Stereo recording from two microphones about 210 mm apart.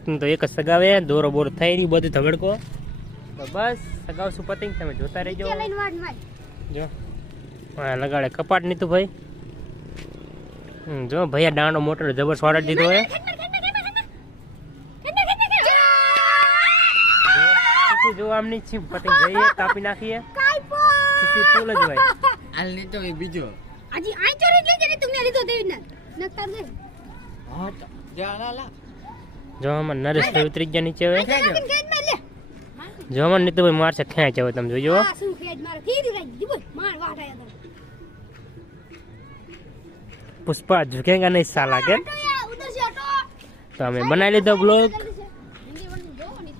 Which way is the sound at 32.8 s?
5° left (ahead or behind).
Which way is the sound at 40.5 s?
10° left (ahead or behind).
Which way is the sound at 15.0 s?
25° right (ahead or behind).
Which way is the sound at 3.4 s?
5° left (ahead or behind).